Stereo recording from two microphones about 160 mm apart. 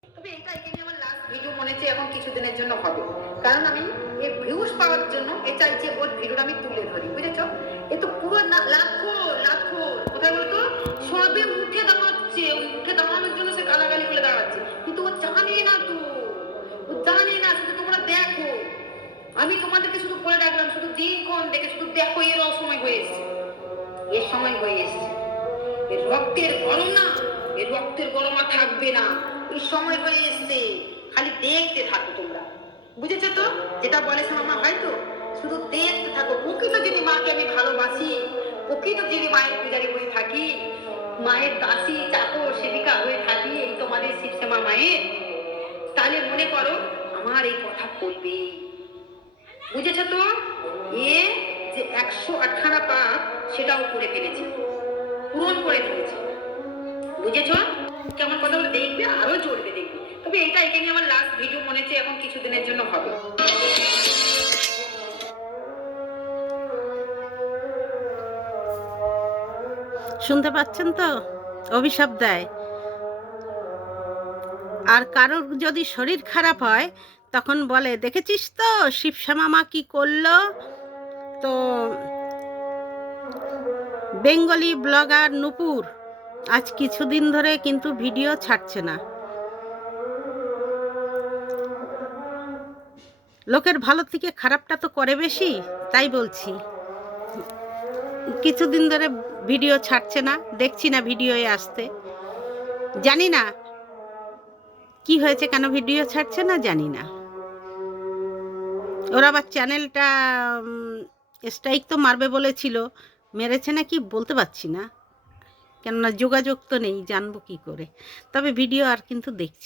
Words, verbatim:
তবে এটা এখানে আমার লাস্ট ভিডিও মনে হচ্ছে এখন কিছুদিনের জন্য হবে, কারণ আমি এর ভিউজ পাওয়ার জন্য এ চাইছি ওর ভিডিওটা আমি তুলে ধরি, বুঝেছো? এ তো পুরো লাখো লাখো কোথায় বলতো সবে উঠে দাঁড়াচ্ছে, উঠে দাঁড়ানোর জন্য সে গালাগালি বলে দাঁড়াচ্ছে, কিন্তু ও জানে না, তো ও জানে না, শুধু তোমরা দেখো। আমি তোমাদেরকে শুধু বলে রাখলাম, শুধু দিনক্ষণ দেখে শুধু দেখো এর অসময় হয়ে এসছে, এর সময় হয়ে এসছে, এর রক্তের গরম না, এর রক্তের গরম আর থাকবে না, এই সময় হয়ে এসছে, খালি দেখতে থাকো তোমরা, বুঝেছো তো? যেটা বলে শোনা হয় তো, শুধু দেখতে থাকো। প্রকৃত যদি মাকে আমি ভালোবাসি, প্রকৃত যদি মায়ের পূজারি হয়ে থাকি, মায়ের দাসী চাকর সেবিকা হয়ে থাকি এই তোমাদের শিবশ্যামা মায়ের, তাহলে মনে করো আমার এই কথা বলবে, বুঝেছো তো? এ যে একশো আটখানা পাপ সেটাও করে ফেলেছে, পূরণ করে ফেলেছে, বুঝেছো? কেমন কথা বলে দেখবে, আরো চলবে দেখবে। তবে এটা এখানে আমার লাস্ট ভিডিও মনে হচ্ছে এখন কিছুদিনের জন্য হবে। শুনতে পাচ্ছেন তো? অভিশাপ দেয়। আর কারোর যদি শরীর খারাপ হয় তখন বলে, দেখেছিস তো শিবশ্যামা মা কি করলো? তো বেঙ্গলি ব্লগার নূপুর আজ কিছুদিন ধরে কিন্তু ভিডিও ছাড়ছে না, লোকের ভালো থেকে খারাপটা তো করে বেশি, তাই বলছি। কিছুদিন ধরে ভিডিও ছাড়ছে না, দেখছি না ভিডিওয়ে আসতে, জানি না কি হয়েছে, কেন ভিডিও ছাড়ছে না জানি না। ওরা আবার চ্যানেলটা স্ট্রাইক তো মারবে বলেছিল, মেরেছে না কি বলতে পারছি না, কেননা যোগাযোগ তো নেই, জানবো কি করে। তবে ভিডিও আর কিন্তু দেখছি।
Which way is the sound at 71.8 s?
5° left (ahead or behind).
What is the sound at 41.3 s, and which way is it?
Music, 30° left (ahead or behind).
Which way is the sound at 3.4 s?
25° left (ahead or behind).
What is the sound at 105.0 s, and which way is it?
A woman's voice, 5° left (ahead or behind).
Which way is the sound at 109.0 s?
5° left (ahead or behind).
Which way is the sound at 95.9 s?
5° left (ahead or behind).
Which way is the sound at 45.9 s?
30° left (ahead or behind).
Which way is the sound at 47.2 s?
30° left (ahead or behind).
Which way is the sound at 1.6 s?
25° left (ahead or behind).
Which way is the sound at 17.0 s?
30° left (ahead or behind).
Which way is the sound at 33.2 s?
30° left (ahead or behind).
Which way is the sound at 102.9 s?
5° left (ahead or behind).